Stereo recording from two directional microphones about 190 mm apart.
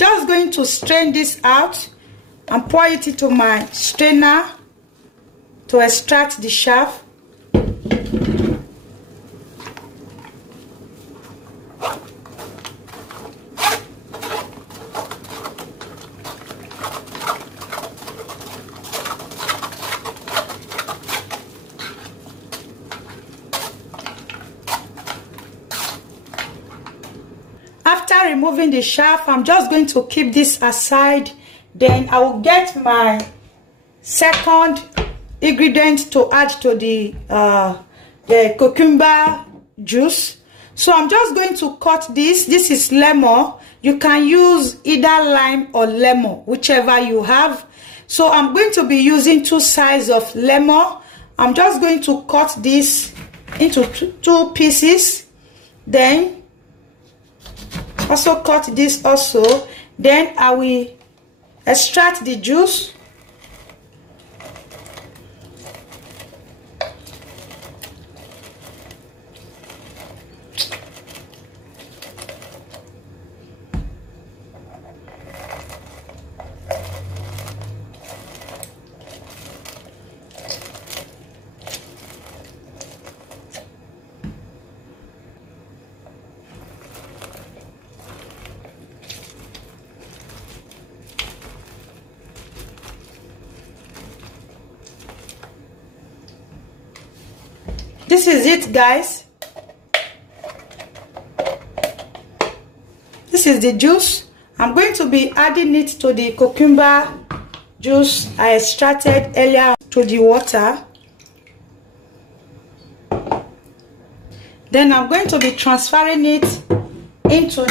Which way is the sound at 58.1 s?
40° left (ahead or behind).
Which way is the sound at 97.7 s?
35° left (ahead or behind).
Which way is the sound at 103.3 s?
40° left (ahead or behind).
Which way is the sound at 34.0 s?
40° left (ahead or behind).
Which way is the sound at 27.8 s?
40° left (ahead or behind).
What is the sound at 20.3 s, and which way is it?
Typewriter, 5° left (ahead or behind).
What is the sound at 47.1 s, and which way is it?
A woman's voice, 50° left (ahead or behind).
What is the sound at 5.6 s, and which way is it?
A woman's voice, 45° left (ahead or behind).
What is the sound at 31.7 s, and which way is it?
Music, 30° left (ahead or behind).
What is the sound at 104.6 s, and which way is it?
Music, 40° left (ahead or behind).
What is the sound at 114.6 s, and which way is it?
Music, 40° left (ahead or behind).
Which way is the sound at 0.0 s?
40° left (ahead or behind).